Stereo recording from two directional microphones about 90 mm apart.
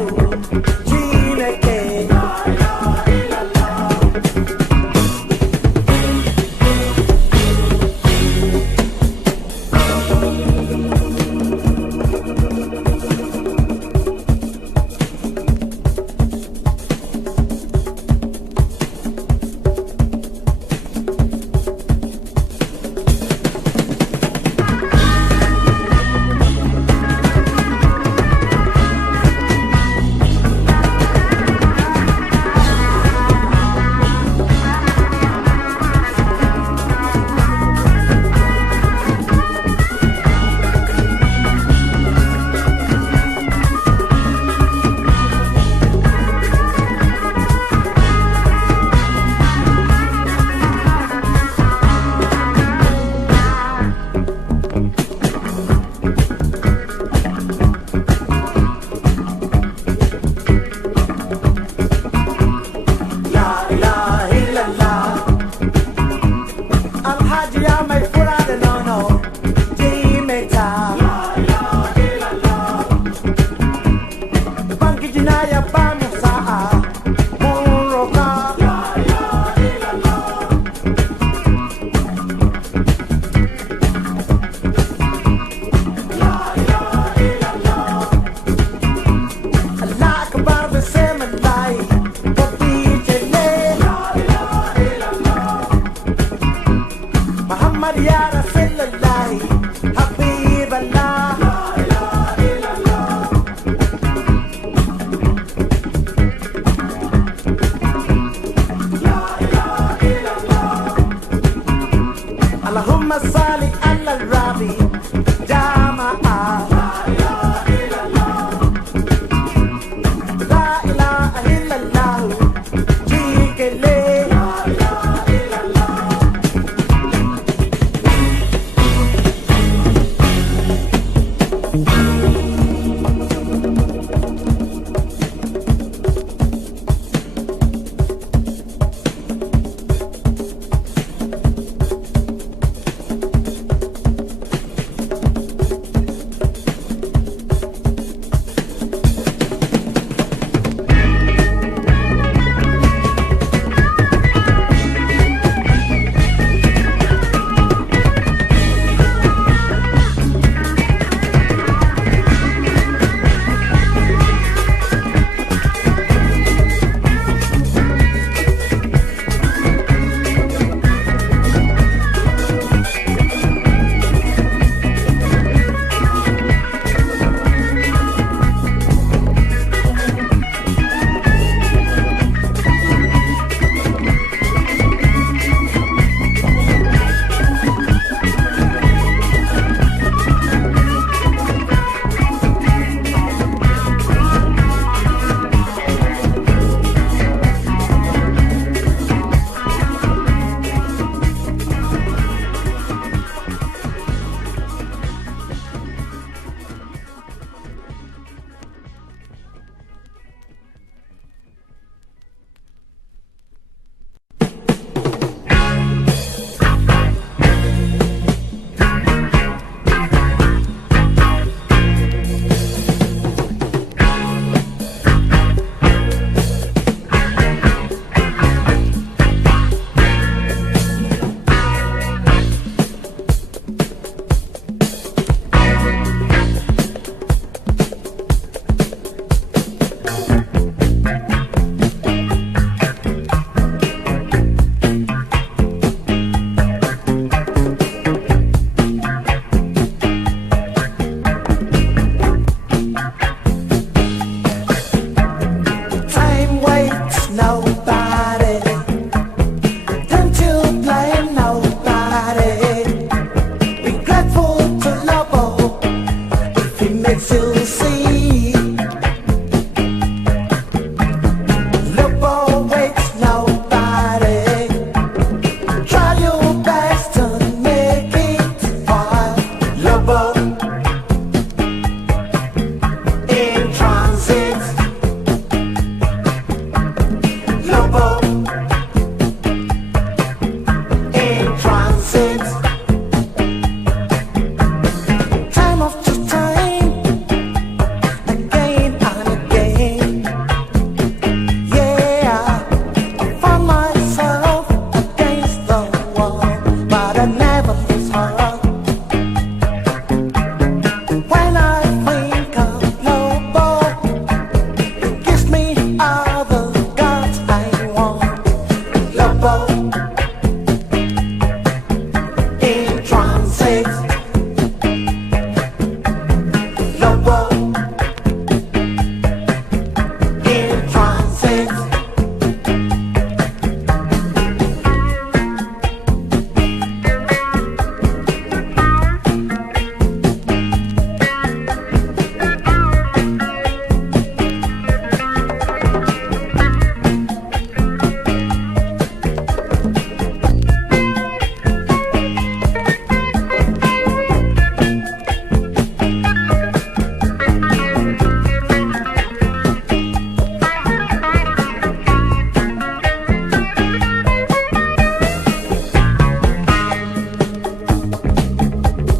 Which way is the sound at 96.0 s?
20° left (ahead or behind).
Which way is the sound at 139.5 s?
5° left (ahead or behind).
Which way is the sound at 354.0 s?
20° left (ahead or behind).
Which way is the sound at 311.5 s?
20° left (ahead or behind).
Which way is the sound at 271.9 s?
20° left (ahead or behind).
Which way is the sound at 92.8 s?
20° left (ahead or behind).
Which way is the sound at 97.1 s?
Centre (ahead or behind).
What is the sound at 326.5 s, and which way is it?
Music, 20° left (ahead or behind).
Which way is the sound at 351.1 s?
20° left (ahead or behind).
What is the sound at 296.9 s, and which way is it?
Music, 20° left (ahead or behind).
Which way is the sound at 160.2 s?
20° left (ahead or behind).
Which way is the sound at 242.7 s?
20° left (ahead or behind).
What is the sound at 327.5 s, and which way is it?
Music, 15° left (ahead or behind).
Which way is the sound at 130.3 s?
Centre (ahead or behind).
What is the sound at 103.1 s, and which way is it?
Music, 20° left (ahead or behind).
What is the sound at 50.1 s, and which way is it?
Music, 20° left (ahead or behind).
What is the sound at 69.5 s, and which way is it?
Music, 20° left (ahead or behind).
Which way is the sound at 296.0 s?
Centre (ahead or behind).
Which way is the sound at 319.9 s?
15° left (ahead or behind).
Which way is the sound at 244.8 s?
20° left (ahead or behind).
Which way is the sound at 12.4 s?
5° left (ahead or behind).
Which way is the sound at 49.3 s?
Centre (ahead or behind).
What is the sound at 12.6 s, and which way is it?
Music, 20° left (ahead or behind).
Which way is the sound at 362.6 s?
15° left (ahead or behind).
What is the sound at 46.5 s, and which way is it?
Music, centre (ahead or behind).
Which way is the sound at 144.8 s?
20° left (ahead or behind).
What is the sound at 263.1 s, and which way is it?
Music, 20° left (ahead or behind).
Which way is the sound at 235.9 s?
20° left (ahead or behind).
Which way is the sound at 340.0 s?
Centre (ahead or behind).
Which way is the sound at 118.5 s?
20° left (ahead or behind).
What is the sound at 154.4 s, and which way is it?
Music, 20° left (ahead or behind).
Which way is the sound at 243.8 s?
5° left (ahead or behind).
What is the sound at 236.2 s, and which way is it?
Music, centre (ahead or behind).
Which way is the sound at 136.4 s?
Centre (ahead or behind).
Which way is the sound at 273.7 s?
Centre (ahead or behind).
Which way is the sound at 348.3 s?
5° left (ahead or behind).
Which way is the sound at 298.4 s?
20° left (ahead or behind).